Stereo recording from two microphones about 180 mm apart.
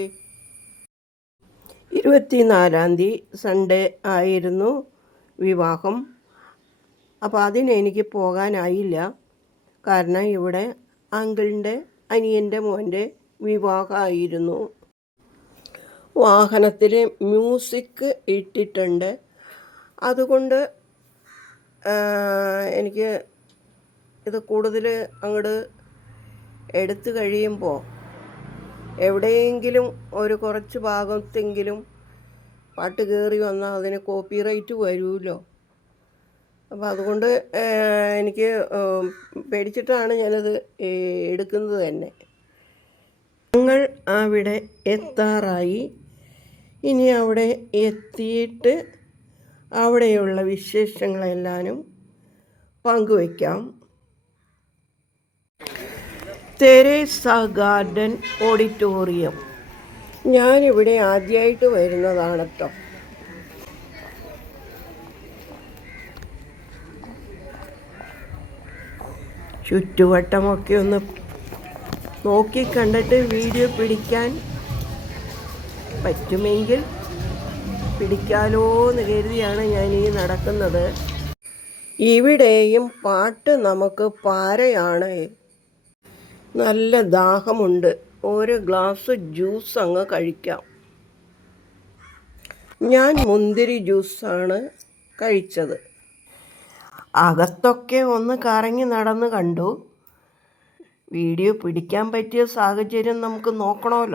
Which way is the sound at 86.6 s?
25° left (ahead or behind).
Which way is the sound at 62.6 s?
25° left (ahead or behind).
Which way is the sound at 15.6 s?
25° left (ahead or behind).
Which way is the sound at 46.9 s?
20° left (ahead or behind).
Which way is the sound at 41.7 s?
20° left (ahead or behind).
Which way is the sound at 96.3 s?
15° left (ahead or behind).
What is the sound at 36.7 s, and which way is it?
Speech, 20° left (ahead or behind).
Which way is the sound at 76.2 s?
10° left (ahead or behind).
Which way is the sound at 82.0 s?
25° left (ahead or behind).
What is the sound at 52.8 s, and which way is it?
A woman's voice, 60° left (ahead or behind).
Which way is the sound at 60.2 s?
25° left (ahead or behind).